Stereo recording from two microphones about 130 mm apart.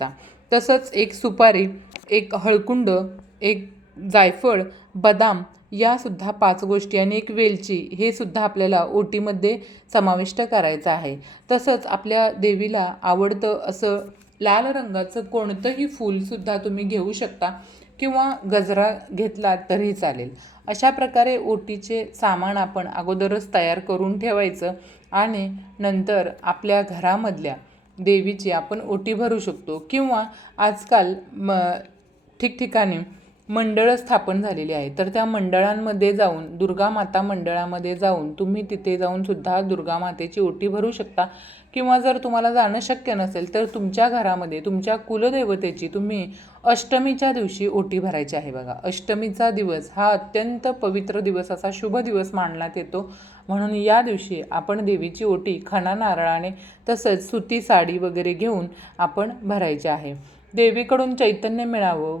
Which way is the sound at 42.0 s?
20° right (ahead or behind).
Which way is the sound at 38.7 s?
20° right (ahead or behind).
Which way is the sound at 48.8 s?
25° right (ahead or behind).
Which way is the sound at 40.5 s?
15° right (ahead or behind).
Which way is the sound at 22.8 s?
85° right.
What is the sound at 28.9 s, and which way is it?
Speech, 45° left (ahead or behind).